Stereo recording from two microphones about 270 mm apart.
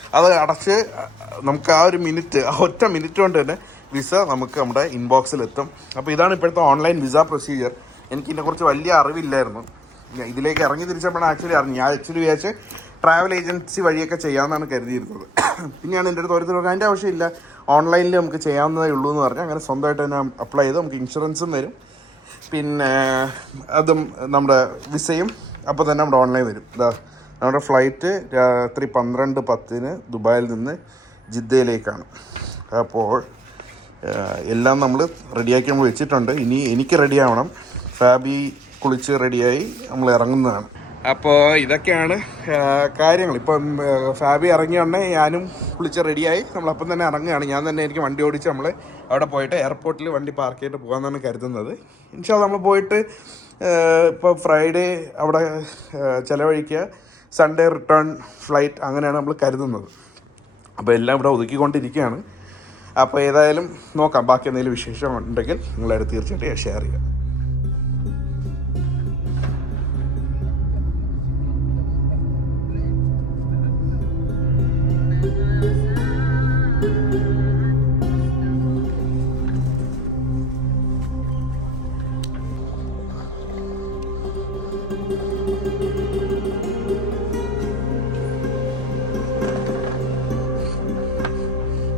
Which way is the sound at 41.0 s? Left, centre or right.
Centre.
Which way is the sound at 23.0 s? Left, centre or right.
Centre.